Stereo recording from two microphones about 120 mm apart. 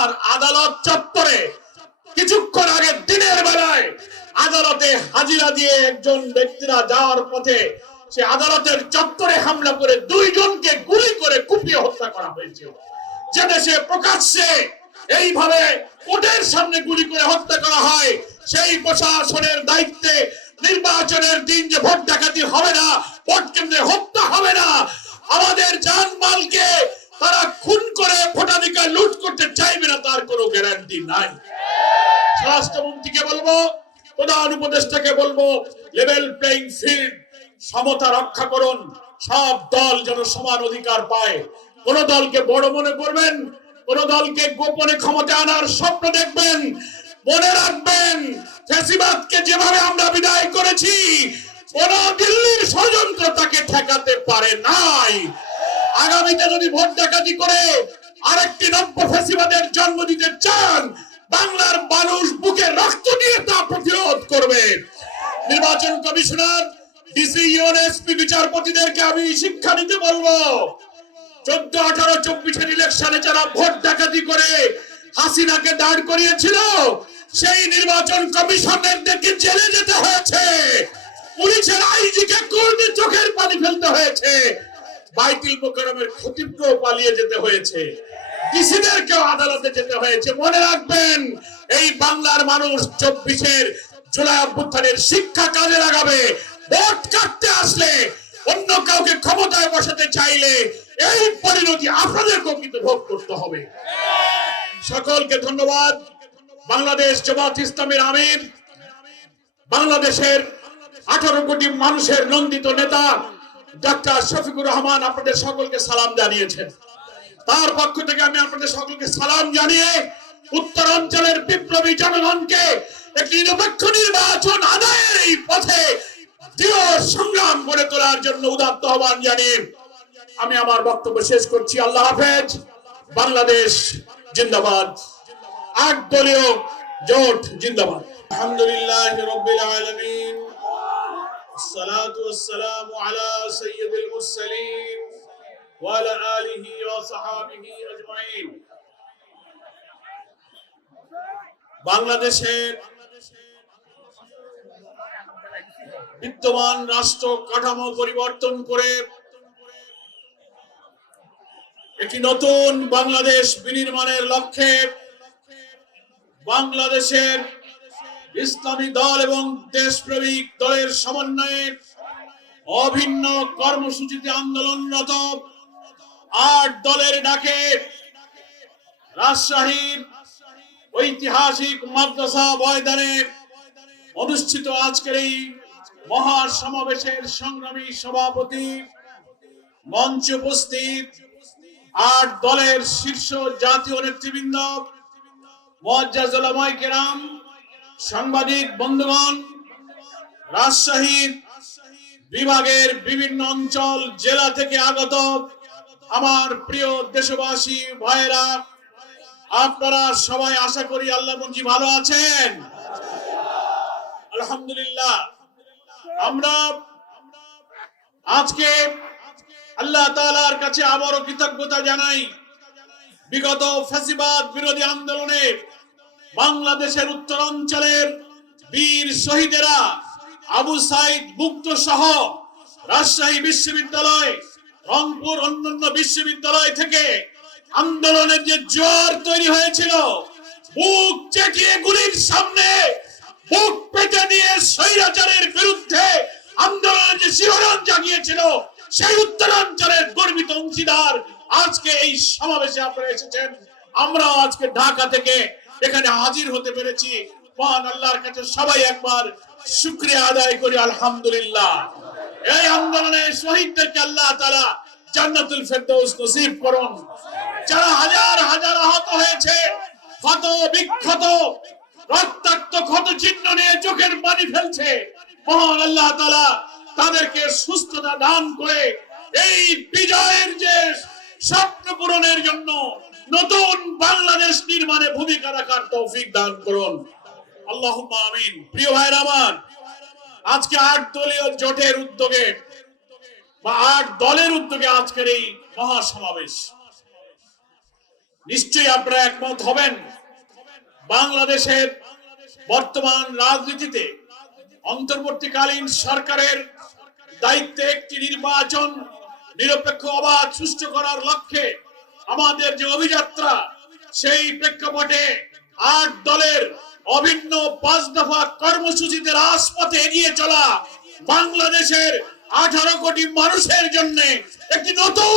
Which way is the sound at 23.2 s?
65° left (ahead or behind).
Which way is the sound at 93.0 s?
60° left (ahead or behind).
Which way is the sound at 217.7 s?
60° left (ahead or behind).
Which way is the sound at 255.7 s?
60° left (ahead or behind).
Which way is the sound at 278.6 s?
60° left (ahead or behind).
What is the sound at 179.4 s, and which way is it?
A man's voice, 60° left (ahead or behind).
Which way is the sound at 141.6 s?
65° left (ahead or behind).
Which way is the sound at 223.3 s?
65° left (ahead or behind).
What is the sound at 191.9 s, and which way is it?
A man's voice, 65° left (ahead or behind).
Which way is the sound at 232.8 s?
65° left (ahead or behind).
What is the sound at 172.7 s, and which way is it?
A man's voice, 65° left (ahead or behind).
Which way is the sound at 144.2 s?
65° left (ahead or behind).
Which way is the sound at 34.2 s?
60° left (ahead or behind).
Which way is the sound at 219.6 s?
65° left (ahead or behind).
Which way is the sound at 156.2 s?
65° left (ahead or behind).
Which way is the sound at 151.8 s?
65° left (ahead or behind).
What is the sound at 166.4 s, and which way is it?
A man's voice, 60° left (ahead or behind).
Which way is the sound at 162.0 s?
60° left (ahead or behind).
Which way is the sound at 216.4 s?
60° left (ahead or behind).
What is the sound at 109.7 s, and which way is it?
Speech, 65° left (ahead or behind).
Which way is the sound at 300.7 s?
60° left (ahead or behind).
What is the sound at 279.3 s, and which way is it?
Battle cry, 60° left (ahead or behind).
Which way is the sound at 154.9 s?
40° right (ahead or behind).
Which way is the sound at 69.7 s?
60° left (ahead or behind).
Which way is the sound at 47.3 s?
65° left (ahead or behind).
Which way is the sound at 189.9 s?
65° left (ahead or behind).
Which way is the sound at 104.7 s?
65° left (ahead or behind).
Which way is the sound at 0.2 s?
65° left (ahead or behind).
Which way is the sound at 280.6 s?
60° left (ahead or behind).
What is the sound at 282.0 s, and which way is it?
A man's voice, 60° left (ahead or behind).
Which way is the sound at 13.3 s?
65° left (ahead or behind).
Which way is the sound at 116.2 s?
60° left (ahead or behind).